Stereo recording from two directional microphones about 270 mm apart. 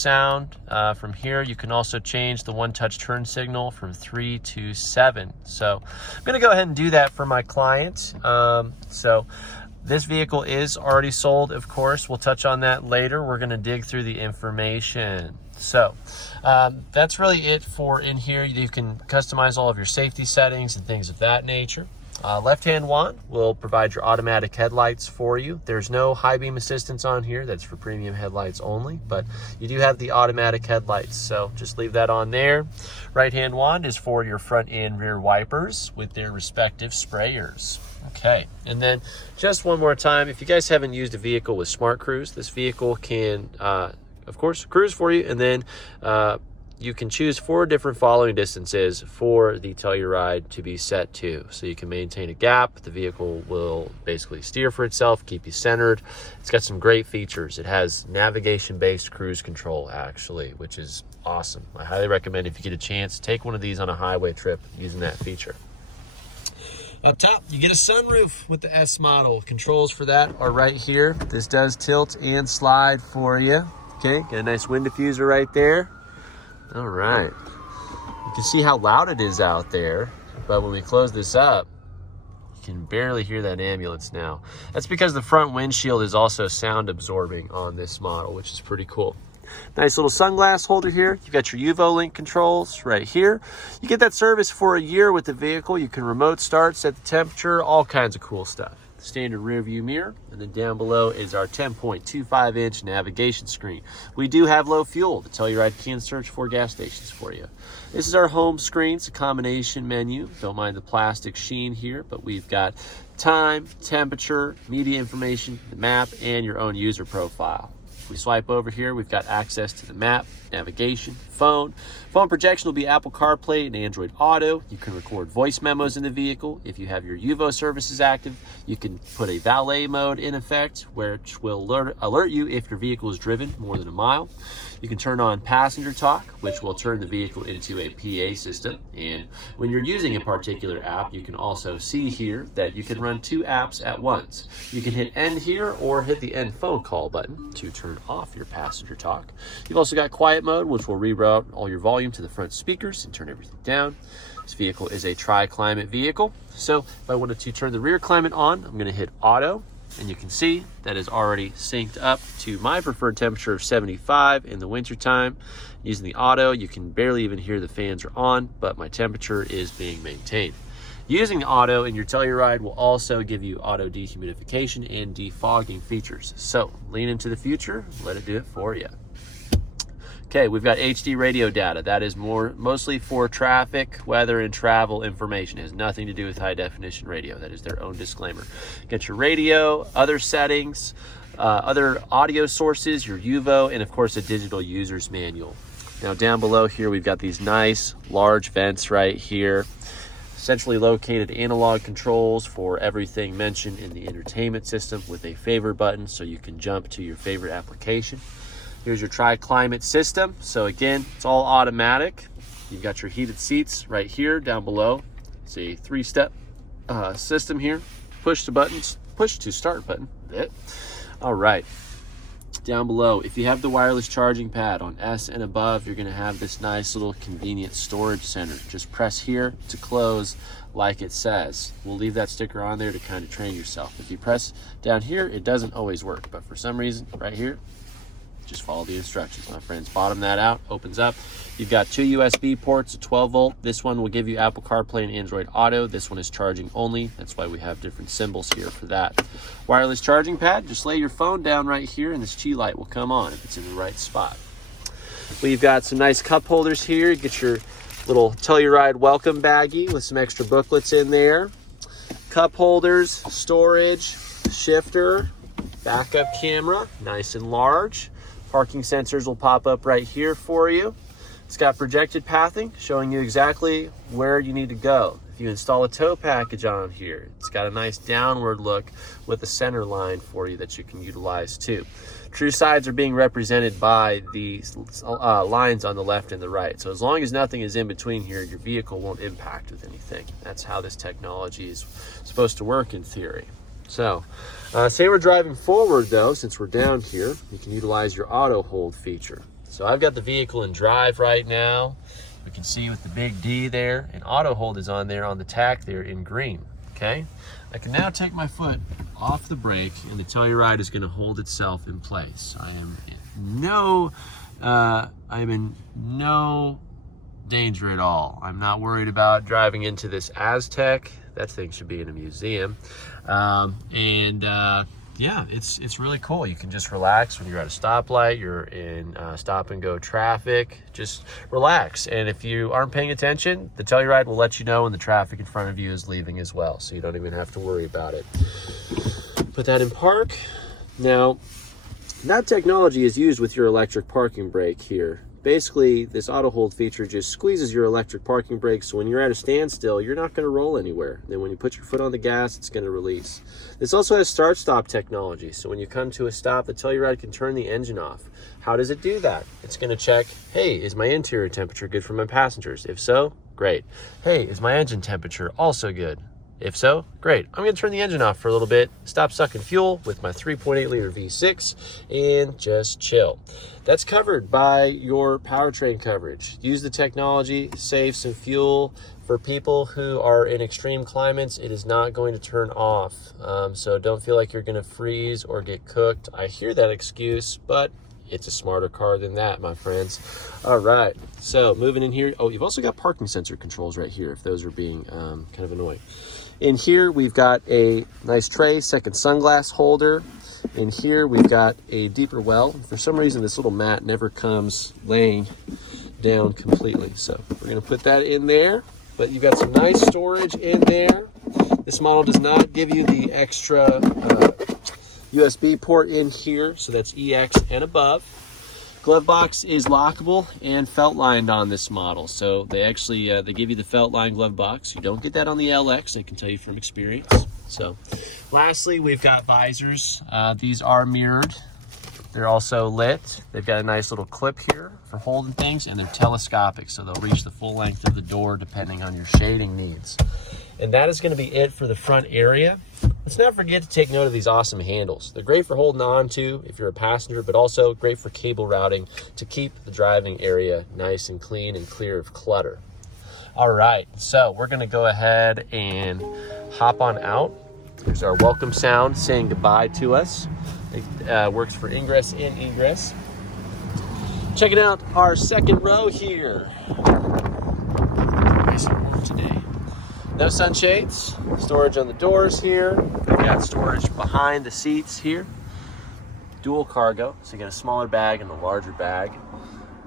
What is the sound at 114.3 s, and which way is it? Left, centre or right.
Speech, centre.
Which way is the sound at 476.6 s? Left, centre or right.
Centre.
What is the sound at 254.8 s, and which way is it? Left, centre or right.
Speech, centre.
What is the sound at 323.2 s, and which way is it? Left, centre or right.
Speech, centre.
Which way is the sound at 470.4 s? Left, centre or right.
Centre.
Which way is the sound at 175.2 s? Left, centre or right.
Centre.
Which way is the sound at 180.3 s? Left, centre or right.
Centre.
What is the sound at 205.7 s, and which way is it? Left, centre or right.
Speech, centre.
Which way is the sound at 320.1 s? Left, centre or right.
Centre.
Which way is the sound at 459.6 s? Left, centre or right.
Right.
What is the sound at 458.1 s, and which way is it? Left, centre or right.
Speech, centre.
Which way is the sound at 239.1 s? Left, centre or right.
Centre.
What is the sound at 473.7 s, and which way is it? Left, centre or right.
Speech, centre.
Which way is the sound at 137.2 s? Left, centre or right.
Centre.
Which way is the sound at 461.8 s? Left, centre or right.
Centre.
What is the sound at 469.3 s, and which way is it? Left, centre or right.
Vehicle, left.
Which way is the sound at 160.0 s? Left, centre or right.
Centre.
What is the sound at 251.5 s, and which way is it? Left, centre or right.
Speech, centre.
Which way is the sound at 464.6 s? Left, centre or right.
Centre.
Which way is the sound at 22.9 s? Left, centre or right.
Centre.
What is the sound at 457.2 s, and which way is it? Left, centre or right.
Speech, centre.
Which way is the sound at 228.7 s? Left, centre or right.
Centre.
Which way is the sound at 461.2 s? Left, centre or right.
Centre.